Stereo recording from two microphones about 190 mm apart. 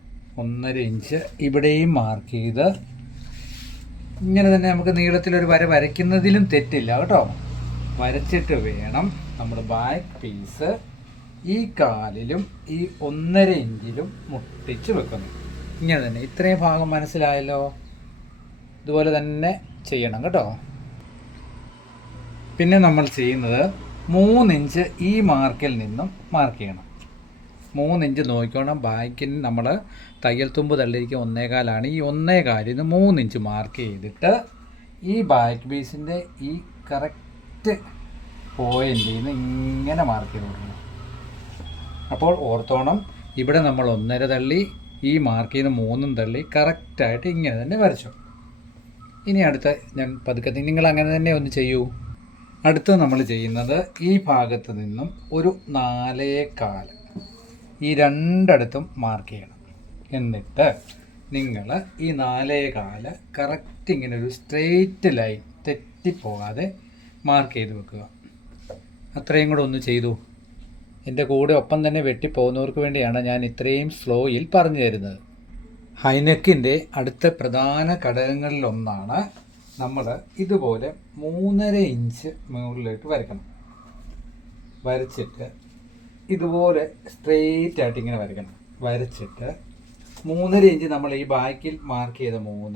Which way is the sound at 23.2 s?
50° left (ahead or behind).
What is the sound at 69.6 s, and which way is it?
Speech, 50° left (ahead or behind).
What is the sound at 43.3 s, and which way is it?
Speech, 60° left (ahead or behind).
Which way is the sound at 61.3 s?
55° left (ahead or behind).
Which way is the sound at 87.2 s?
35° left (ahead or behind).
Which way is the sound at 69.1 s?
55° left (ahead or behind).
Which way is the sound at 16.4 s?
45° left (ahead or behind).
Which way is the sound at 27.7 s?
50° left (ahead or behind).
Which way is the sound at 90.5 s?
35° left (ahead or behind).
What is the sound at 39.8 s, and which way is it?
Speech, 15° left (ahead or behind).